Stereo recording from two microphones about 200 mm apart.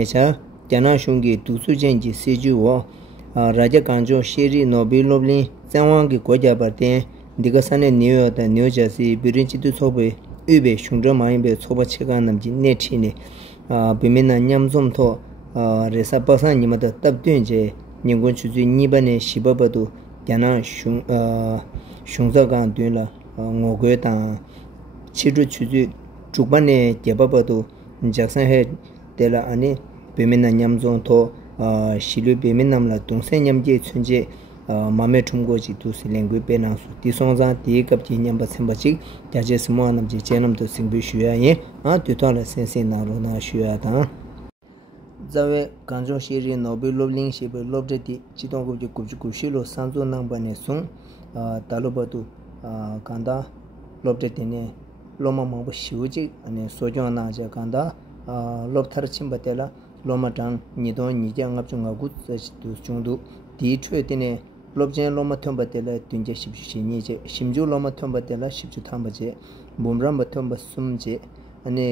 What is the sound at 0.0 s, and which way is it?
A man's voice, 35° right (ahead or behind).